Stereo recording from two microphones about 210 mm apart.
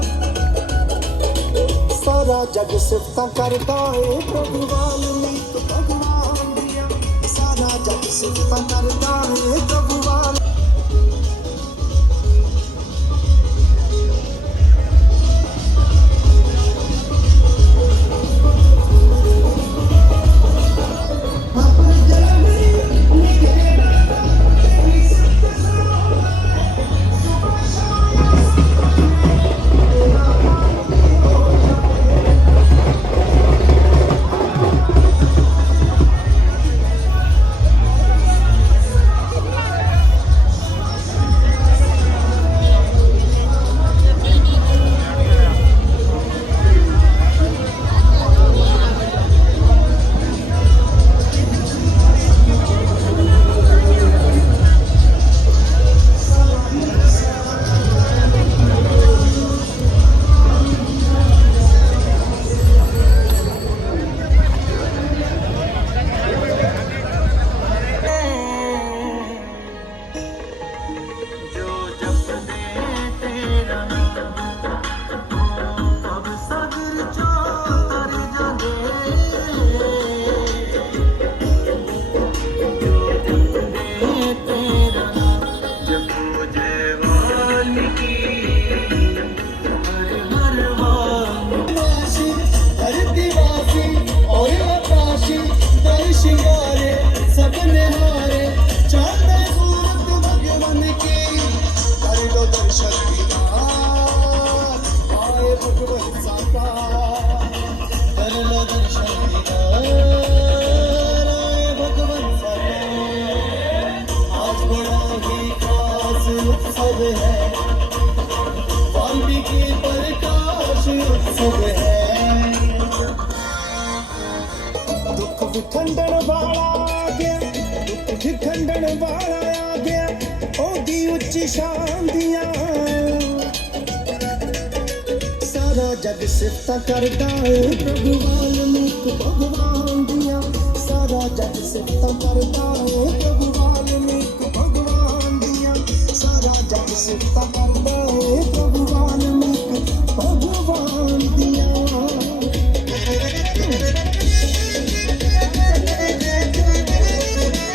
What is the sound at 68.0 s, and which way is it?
Music, 5° right (ahead or behind).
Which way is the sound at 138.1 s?
45° right (ahead or behind).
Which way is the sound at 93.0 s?
Centre (ahead or behind).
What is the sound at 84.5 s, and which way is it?
Music, 15° right (ahead or behind).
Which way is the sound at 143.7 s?
50° left (ahead or behind).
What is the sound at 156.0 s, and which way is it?
Music, centre (ahead or behind).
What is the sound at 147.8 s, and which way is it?
Music, 45° left (ahead or behind).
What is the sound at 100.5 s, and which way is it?
Music, 45° left (ahead or behind).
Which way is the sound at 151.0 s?
45° right (ahead or behind).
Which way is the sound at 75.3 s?
10° left (ahead or behind).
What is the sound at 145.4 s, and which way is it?
Music, 35° left (ahead or behind).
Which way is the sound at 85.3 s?
30° right (ahead or behind).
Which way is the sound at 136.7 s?
Centre (ahead or behind).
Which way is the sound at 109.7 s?
40° right (ahead or behind).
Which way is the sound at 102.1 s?
20° left (ahead or behind).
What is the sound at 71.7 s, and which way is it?
Music, centre (ahead or behind).